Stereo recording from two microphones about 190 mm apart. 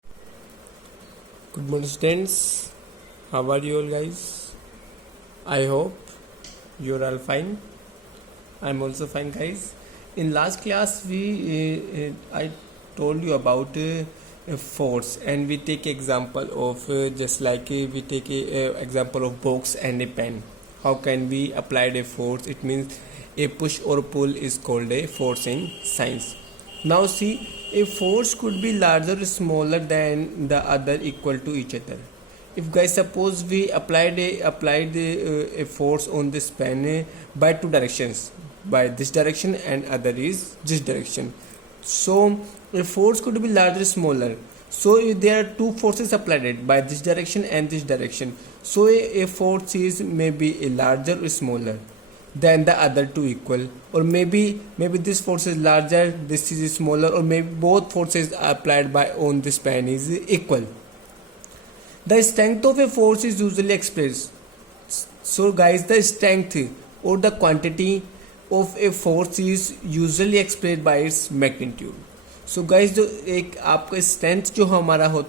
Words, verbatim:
Good morning students, how are you all guys? I hope you're all fine. I'm also fine guys. In last class we uh, uh, I told you about uh, a force, and we take example of uh, just like uh, we take a uh, example of box and a pen. How can we apply a force? It means a push or pull is called a force in science. Now see, a force could be larger or smaller than the other, equal to each other. If guys, suppose we applied a applied a, uh, a force on this pen uh, by two directions, by this direction and other is this direction. So a force could be larger or smaller. So there are two forces applied by this direction and this direction. So a, a force is maybe a larger or smaller than the other two equal, or maybe maybe this force is larger, this is smaller, or maybe both forces applied by on this pen is equal. The strength of a force is usually expressed. So guys, the strength or the quantity of a force is usually expressed by its magnitude. So guys, जो एक आपका strength जो हमारा होता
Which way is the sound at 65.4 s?
50° right (ahead or behind).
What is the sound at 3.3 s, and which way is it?
Speech, 35° right (ahead or behind).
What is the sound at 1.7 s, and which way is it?
Speech, 30° right (ahead or behind).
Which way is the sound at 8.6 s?
35° right (ahead or behind).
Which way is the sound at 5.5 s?
25° right (ahead or behind).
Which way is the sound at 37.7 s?
45° right (ahead or behind).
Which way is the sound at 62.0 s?
50° right (ahead or behind).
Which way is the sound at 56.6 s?
45° right (ahead or behind).